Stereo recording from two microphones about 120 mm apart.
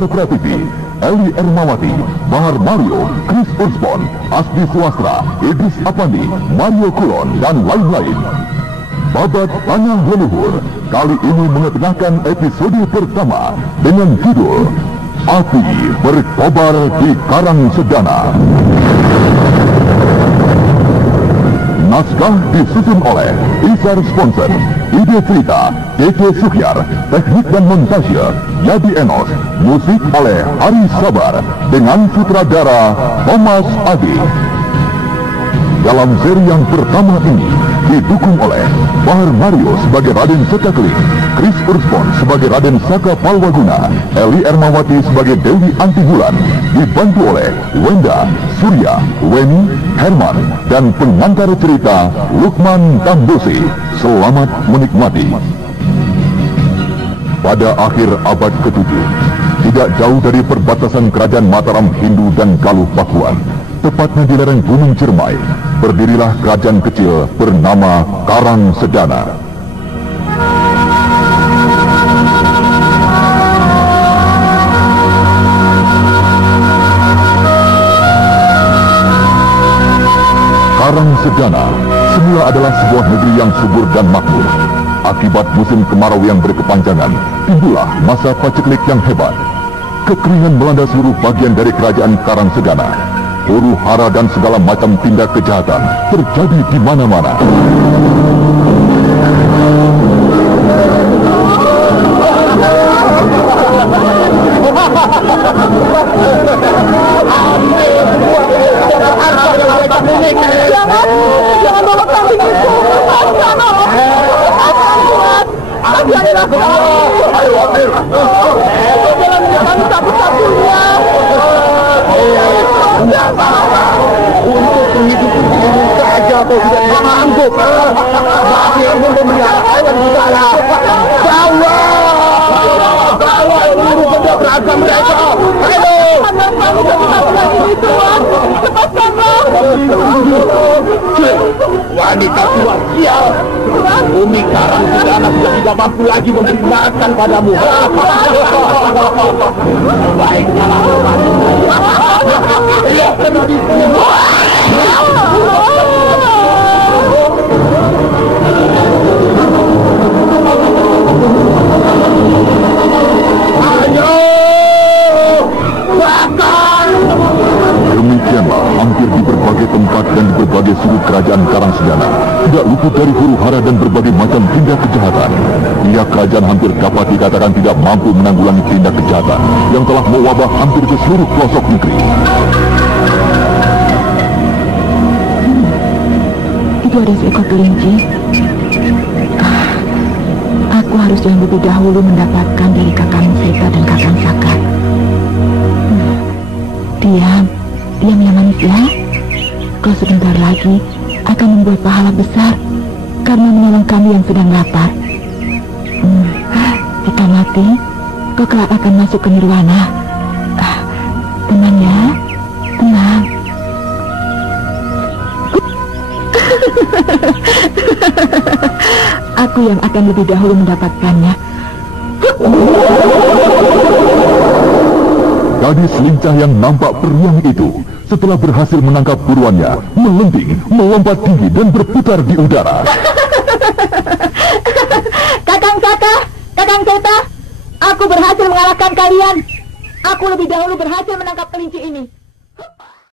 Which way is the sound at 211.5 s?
45° left (ahead or behind).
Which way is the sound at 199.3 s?
40° left (ahead or behind).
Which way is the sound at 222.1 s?
45° left (ahead or behind).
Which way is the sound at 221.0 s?
35° left (ahead or behind).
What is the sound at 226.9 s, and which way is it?
A woman's voice, 40° left (ahead or behind).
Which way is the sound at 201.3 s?
45° left (ahead or behind).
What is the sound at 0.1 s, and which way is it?
A man's voice, 35° left (ahead or behind).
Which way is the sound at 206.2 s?
40° left (ahead or behind).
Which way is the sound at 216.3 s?
35° left (ahead or behind).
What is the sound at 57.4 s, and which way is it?
Speech, 35° left (ahead or behind).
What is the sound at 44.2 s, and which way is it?
Speech, 35° left (ahead or behind).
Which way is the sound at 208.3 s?
40° left (ahead or behind).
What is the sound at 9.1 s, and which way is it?
A man's voice, 35° left (ahead or behind).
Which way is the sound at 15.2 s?
35° left (ahead or behind).